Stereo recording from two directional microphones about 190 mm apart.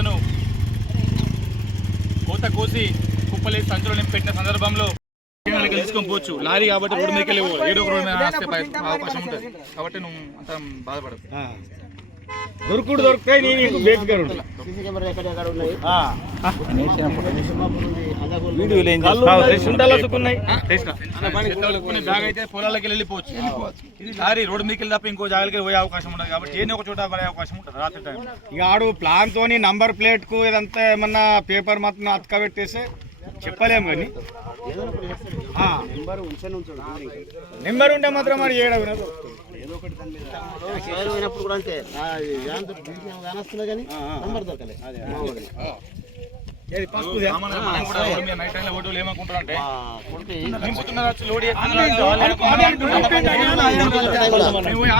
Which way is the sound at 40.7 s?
25° left (ahead or behind).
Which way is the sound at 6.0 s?
20° right (ahead or behind).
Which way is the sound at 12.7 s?
65° right (ahead or behind).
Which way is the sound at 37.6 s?
75° right (ahead or behind).